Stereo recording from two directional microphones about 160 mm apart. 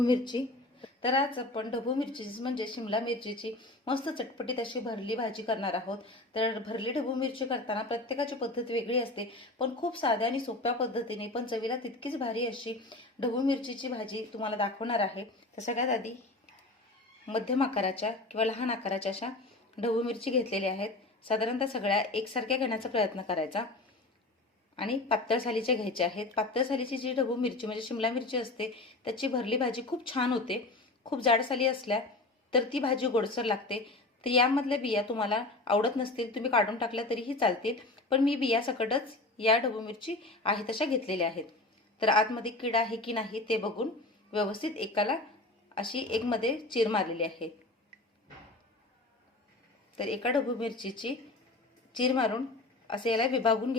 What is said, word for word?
मिरची, तर आज आपण ढबू मिरचीची म्हणजे शिमला मिरचीची मस्त चटपटीत अशी भरली भाजी करणार आहोत। तर भरली ढबू मिरची करताना प्रत्येकाची पद्धत वेगळी असते, पण खूप साध्या आणि सोप्या पद्धतीने पण चवीला तितकीच भारी अशी ढबू मिरचीची भाजी तुम्हाला दाखवणार आहे। तर सगळ्यात आधी मध्यम आकाराच्या किंवा लहान आकाराच्या अशा ढबू मिरची घेतलेल्या आहेत। साधारणतः सगळ्या एकसारख्या घेण्याचा प्रयत्न करायचा आणि पातळ सालीच्या घ्यायच्या आहेत। पातळ सालीची जी ढबू मिरची म्हणजे शिमला मिरची असते त्याची भरली भाजी खूप छान होते। खूप जाड साली असल्या तर ती भाजी गोडसर लागते। तर यामधल्या बिया तुम्हाला आवडत नसतील तुम्ही काढून टाकल्या तरीही चालतील, पण मी बिया सकटच या ढबू मिरची आहे तशा घेतलेल्या आहेत। तर आतमध्ये किडा आहे की नाही ते बघून व्यवस्थित एकाला अशी एक मध्ये चीर मारलेली आहे। तर एका ढबू मिरचीची चीर मारून असे याला विभागून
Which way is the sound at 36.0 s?
30° left (ahead or behind).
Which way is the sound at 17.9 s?
40° left (ahead or behind).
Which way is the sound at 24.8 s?
35° left (ahead or behind).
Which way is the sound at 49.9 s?
35° left (ahead or behind).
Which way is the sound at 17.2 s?
35° left (ahead or behind).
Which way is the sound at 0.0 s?
30° left (ahead or behind).